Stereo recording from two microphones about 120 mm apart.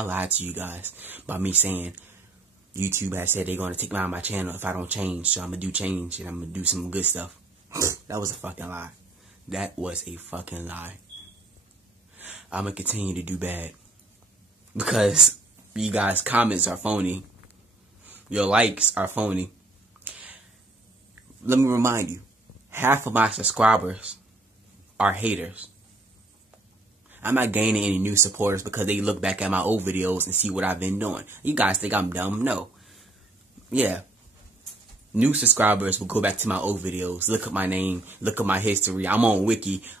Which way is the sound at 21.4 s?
20° right (ahead or behind).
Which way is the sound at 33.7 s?
10° right (ahead or behind).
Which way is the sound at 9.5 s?
5° right (ahead or behind).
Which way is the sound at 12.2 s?
10° right (ahead or behind).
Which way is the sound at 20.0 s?
15° right (ahead or behind).